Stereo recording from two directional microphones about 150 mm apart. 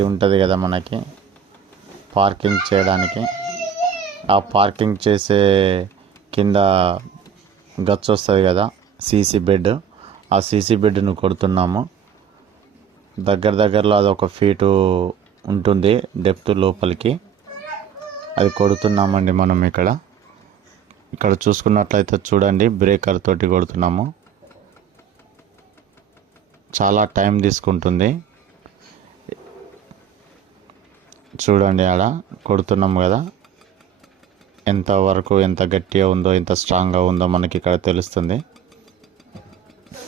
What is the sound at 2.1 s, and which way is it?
Speech, 35° right (ahead or behind).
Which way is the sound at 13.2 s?
40° right (ahead or behind).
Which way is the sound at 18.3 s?
40° right (ahead or behind).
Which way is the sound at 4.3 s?
40° right (ahead or behind).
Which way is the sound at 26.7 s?
60° right (ahead or behind).